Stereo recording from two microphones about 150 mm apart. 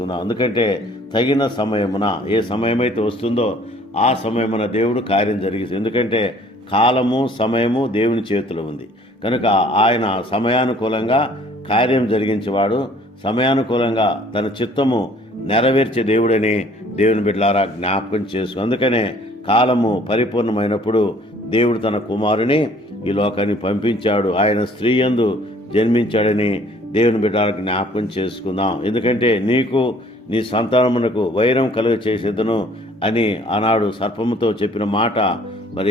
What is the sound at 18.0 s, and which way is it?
Speech, 35° left (ahead or behind).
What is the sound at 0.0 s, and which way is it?
A man's voice, 30° left (ahead or behind).